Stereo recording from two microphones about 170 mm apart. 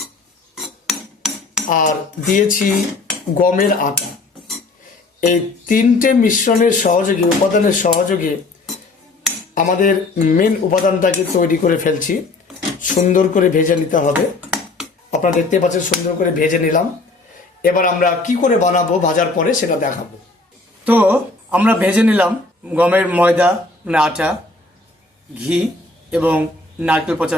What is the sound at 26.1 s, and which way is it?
Speech, 10° right (ahead or behind).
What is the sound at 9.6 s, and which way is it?
Speech, 50° left (ahead or behind).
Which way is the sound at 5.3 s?
55° left (ahead or behind).